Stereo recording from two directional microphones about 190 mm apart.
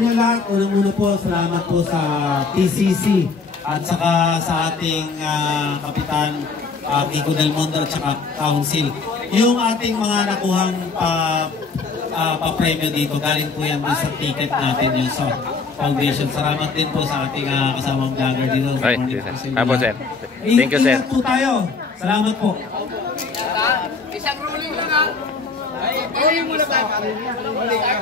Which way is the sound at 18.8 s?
5° right (ahead or behind).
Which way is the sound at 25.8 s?
50° right (ahead or behind).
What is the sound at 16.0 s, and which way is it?
A man's voice, 35° left (ahead or behind).